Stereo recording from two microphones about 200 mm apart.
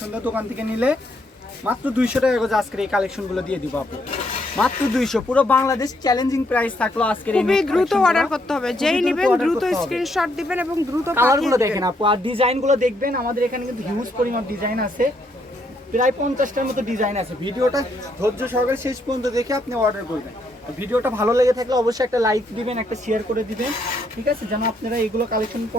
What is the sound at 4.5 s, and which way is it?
Speech, centre (ahead or behind).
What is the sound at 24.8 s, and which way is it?
Speech, 45° right (ahead or behind).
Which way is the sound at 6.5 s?
5° left (ahead or behind).